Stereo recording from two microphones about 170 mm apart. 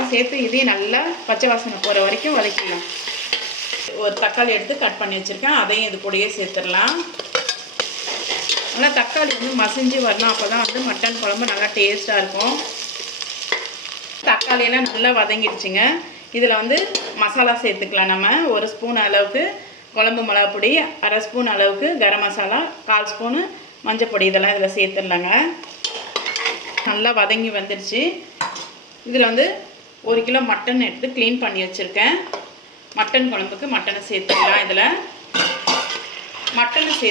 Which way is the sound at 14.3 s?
70° left (ahead or behind).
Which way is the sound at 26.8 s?
55° left (ahead or behind).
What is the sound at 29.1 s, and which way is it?
A woman's voice, 50° left (ahead or behind).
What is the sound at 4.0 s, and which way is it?
Speech, 40° left (ahead or behind).